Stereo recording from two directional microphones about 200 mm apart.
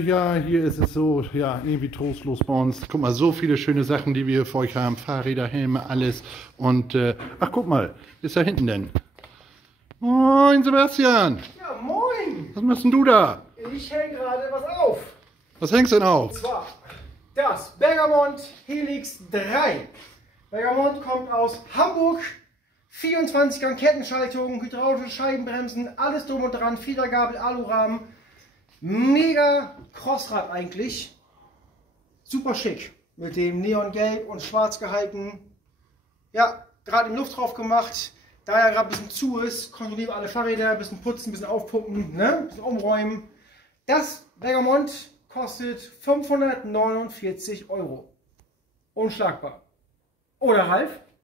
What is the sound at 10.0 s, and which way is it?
Speech, 5° left (ahead or behind).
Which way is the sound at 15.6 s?
Centre (ahead or behind).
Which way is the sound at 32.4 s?
40° left (ahead or behind).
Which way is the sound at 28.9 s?
60° left (ahead or behind).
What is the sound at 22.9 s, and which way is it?
Speech, 65° left (ahead or behind).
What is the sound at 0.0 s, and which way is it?
Speech, 5° left (ahead or behind).